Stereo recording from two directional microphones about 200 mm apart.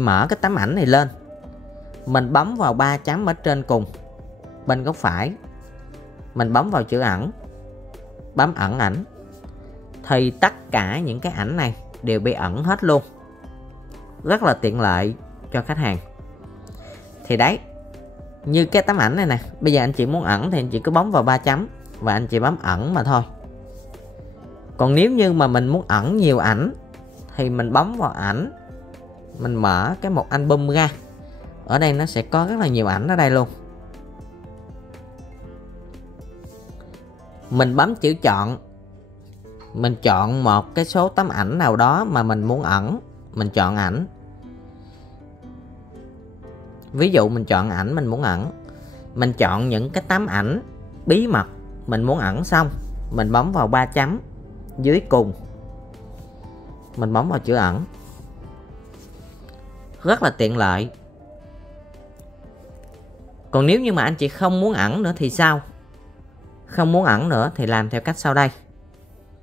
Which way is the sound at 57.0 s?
15° left (ahead or behind).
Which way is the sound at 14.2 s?
10° left (ahead or behind).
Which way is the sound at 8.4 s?
20° left (ahead or behind).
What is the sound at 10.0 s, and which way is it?
Speech, 10° left (ahead or behind).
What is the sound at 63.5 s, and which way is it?
Speech, 5° left (ahead or behind).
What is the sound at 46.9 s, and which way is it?
Speech, 20° left (ahead or behind).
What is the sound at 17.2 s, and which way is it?
Speech, 10° left (ahead or behind).